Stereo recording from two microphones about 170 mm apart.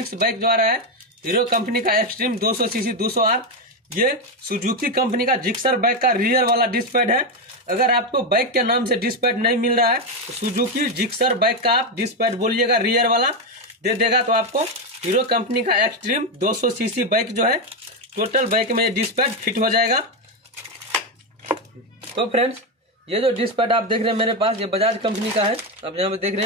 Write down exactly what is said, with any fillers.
Bike जो आ रहा है हीरो कंपनी का एक्सट्रीम दो सौ सीसी दो सौ आर, ये सुजुकी कंपनी का जिक्सर बाइक का रियर वाला डिस्क पैड है। अगर आपको बाइक के नाम से डिस्क पैड नहीं मिल रहा है तो सुजुकी जिक्सर बाइक का आप डिस्क पैड बोलिएगा, रियर वाला दे देगा तो आपको हीरो कंपनी का एक्सट्रीम दो सौ सीसी बाइक जो है टोटल बाइक में डिस्क पैड फिट हो जाएगा। तो फ्रेंड्स ये जो डिस्क पैड आप देख रहे हैं मेरे पास, ये बजाज कंपनी का है। आप यहाँ पे देख रहे हैं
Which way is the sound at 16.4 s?
50° right (ahead or behind).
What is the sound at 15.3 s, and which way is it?
Speech, 65° right (ahead or behind).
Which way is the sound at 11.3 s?
65° right (ahead or behind).